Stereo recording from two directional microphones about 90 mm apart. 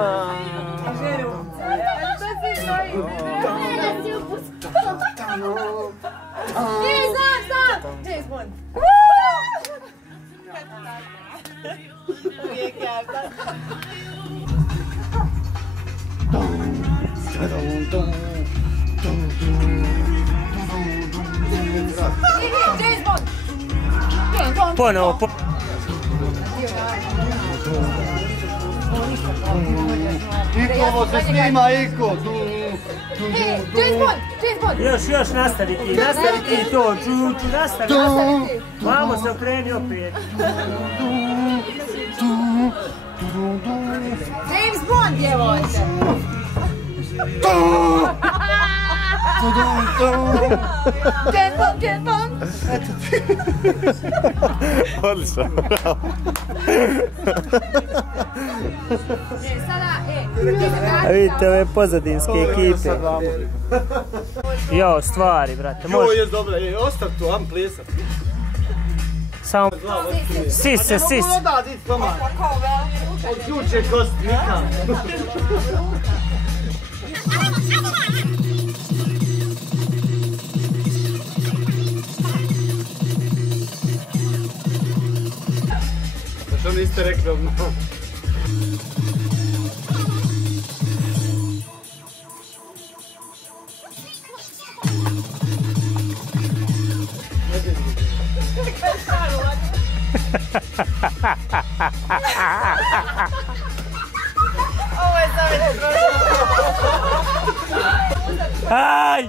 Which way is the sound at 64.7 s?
15° left (ahead or behind).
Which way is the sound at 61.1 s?
25° right (ahead or behind).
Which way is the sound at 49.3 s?
Centre (ahead or behind).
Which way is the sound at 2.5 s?
Centre (ahead or behind).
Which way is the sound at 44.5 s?
40° right (ahead or behind).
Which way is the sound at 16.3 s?
Centre (ahead or behind).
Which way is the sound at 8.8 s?
5° left (ahead or behind).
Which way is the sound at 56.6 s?
15° left (ahead or behind).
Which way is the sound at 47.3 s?
Centre (ahead or behind).